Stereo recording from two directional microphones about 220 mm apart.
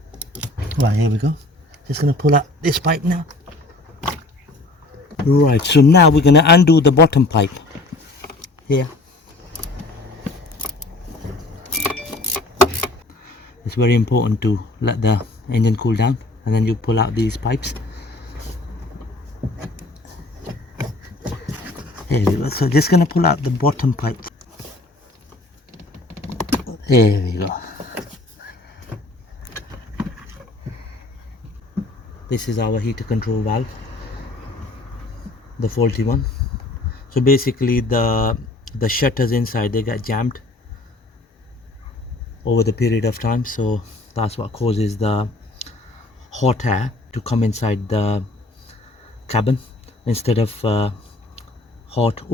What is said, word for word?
Right, here we go. Just going to pull out this pipe now. Right, so now we're going to undo the bottom pipe here. It's very important to let the engine cool down, and then you pull out these pipes. There we go. So just going to pull out the bottom pipe. There we go. This is our heater control valve, the faulty one. So basically the the shutters inside, they get jammed over the period of time, so that's what causes the hot air to come inside the cabin instead of uh, hot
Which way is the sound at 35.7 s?
45° left (ahead or behind).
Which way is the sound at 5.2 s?
45° left (ahead or behind).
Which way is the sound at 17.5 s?
50° left (ahead or behind).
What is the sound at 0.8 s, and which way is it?
Speech, 55° right (ahead or behind).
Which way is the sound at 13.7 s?
45° left (ahead or behind).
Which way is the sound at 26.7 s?
45° left (ahead or behind).